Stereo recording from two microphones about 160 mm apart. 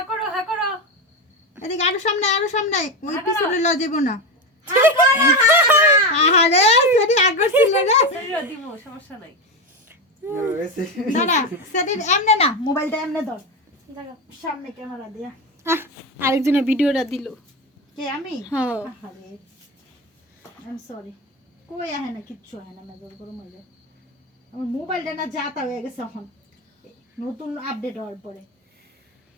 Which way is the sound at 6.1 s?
40° left (ahead or behind).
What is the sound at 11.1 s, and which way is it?
A child's voice, 50° left (ahead or behind).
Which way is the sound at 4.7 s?
15° right (ahead or behind).